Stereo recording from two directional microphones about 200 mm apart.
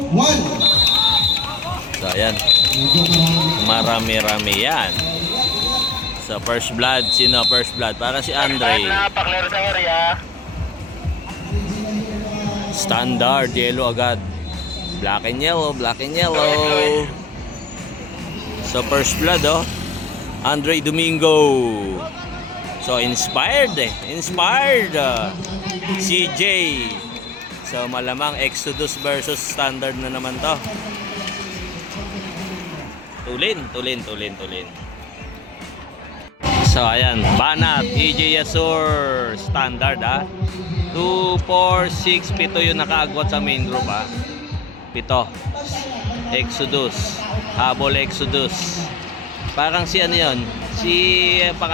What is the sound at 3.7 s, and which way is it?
Speech, 5° left (ahead or behind).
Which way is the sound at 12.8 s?
15° left (ahead or behind).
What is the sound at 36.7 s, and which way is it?
Speech, 20° left (ahead or behind).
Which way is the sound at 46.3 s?
15° left (ahead or behind).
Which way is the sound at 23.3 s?
10° left (ahead or behind).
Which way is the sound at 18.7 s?
10° left (ahead or behind).